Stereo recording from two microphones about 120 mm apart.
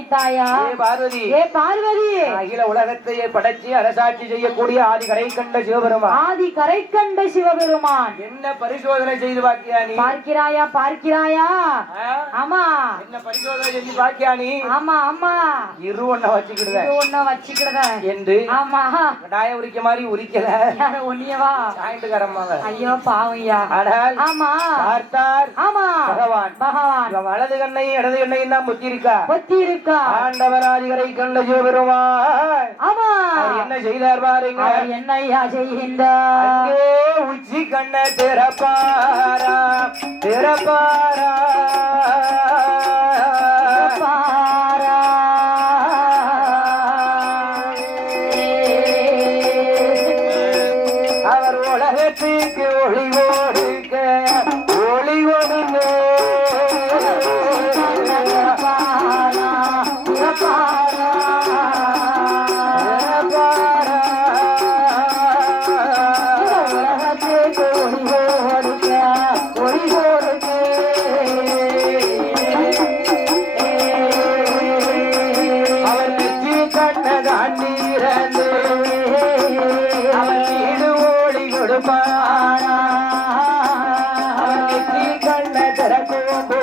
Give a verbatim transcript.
தாயா பார்வதி ஏ பார்வதி அகில உலகத்தையே படைச்சி அரசாட்சி செய்யக்கூடிய ஆதி கரை கண்ட சிவபெருமான் ஆதி கரை கண்ட சிவபெருமான் என்ன பரிசோதனை செய்து பாக்கியா நீ பார்க்கிறாயா பார்க்கிறாயா ஆமா என்ன பரிசோதனை செஞ்சு பாக்கியா நீ ஆமா ஆமா இரு ஒண்ண வச்சிக்கிடுத இரு ஒண்ண வச்சிக்கிடுத என்று ஆமா கடாய உரிக்க மாதிரி உரிக்கல ஒண்ணியவா சாய்ந்து கரம்மாங்க ஐயோ பாவையா அடல் ஆமா பார்த்தார் ஆமா பகவான் பகவான் வலது கண்ணை இடது கண்ணை தான் முத்தி இருக்கா முத்தி இருக்கா ஆண்டவராதிகரை கண்ட சிவபெருமான் ஆமா என்ன செய்தார் பாருங்க என்னையா செய்கின்றார் அங்கே உச்சி கண்ண திறப்பாரா திறப்பாரா திறப்பாரா அவர் உலகத்துக்கு ஒளி கொடுக்க ஒளி கொடுக்க கொடுப்பாரா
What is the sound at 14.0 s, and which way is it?
A woman's voice, 20° right (ahead or behind).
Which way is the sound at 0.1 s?
20° right (ahead or behind).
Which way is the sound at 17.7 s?
5° right (ahead or behind).